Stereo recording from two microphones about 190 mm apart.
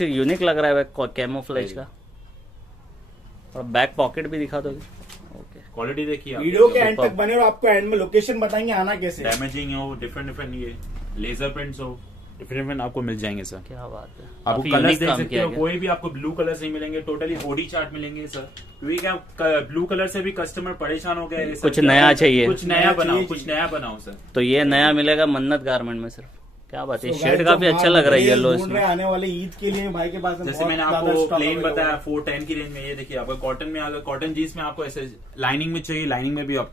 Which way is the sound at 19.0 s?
10° left (ahead or behind).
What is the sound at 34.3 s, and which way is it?
A man's voice, 5° left (ahead or behind).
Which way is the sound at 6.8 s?
40° right (ahead or behind).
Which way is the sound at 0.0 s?
Centre (ahead or behind).